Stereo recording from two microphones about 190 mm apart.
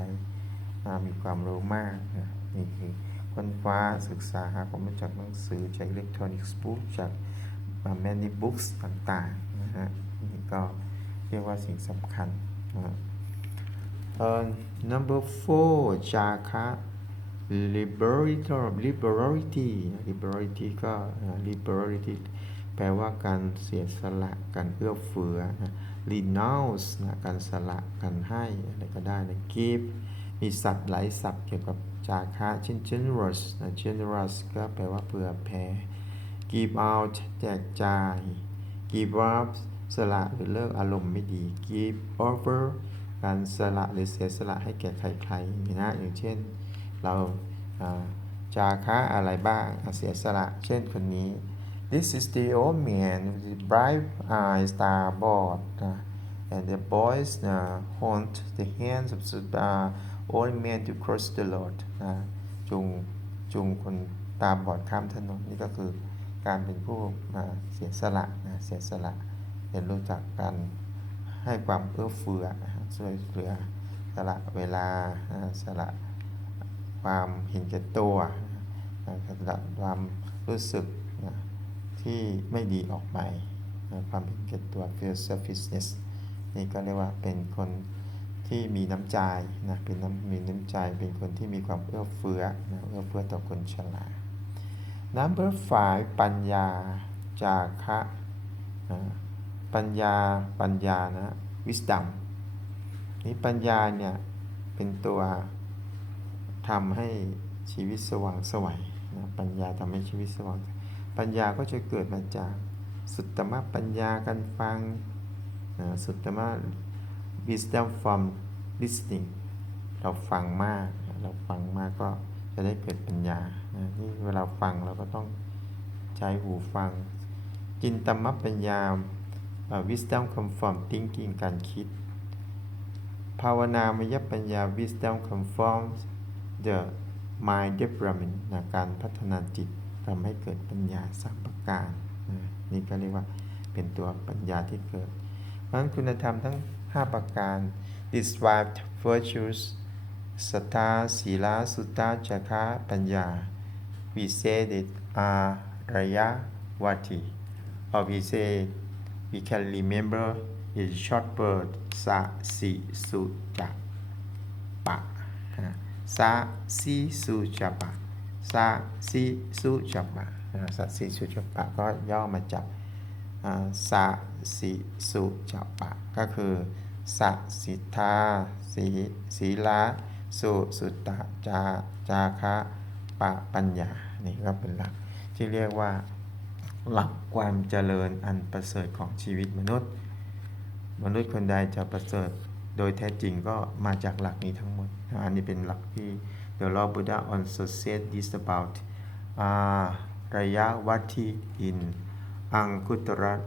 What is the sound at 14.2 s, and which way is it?
Speech, 10° right (ahead or behind).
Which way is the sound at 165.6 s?
5° left (ahead or behind).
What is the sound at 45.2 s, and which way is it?
Speech, 10° right (ahead or behind).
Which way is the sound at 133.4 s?
10° right (ahead or behind).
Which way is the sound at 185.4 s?
Centre (ahead or behind).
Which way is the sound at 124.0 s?
10° right (ahead or behind).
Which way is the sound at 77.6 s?
20° right (ahead or behind).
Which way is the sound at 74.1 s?
15° right (ahead or behind).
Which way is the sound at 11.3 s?
15° right (ahead or behind).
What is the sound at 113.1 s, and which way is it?
Speech, 15° right (ahead or behind).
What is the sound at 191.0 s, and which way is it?
A man's voice, centre (ahead or behind).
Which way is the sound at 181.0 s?
Centre (ahead or behind).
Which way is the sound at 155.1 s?
10° left (ahead or behind).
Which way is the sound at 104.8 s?
15° right (ahead or behind).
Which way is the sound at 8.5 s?
15° right (ahead or behind).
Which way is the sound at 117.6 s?
10° right (ahead or behind).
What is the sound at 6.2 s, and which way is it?
Speech, 10° right (ahead or behind).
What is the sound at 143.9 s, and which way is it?
Speech, 15° right (ahead or behind).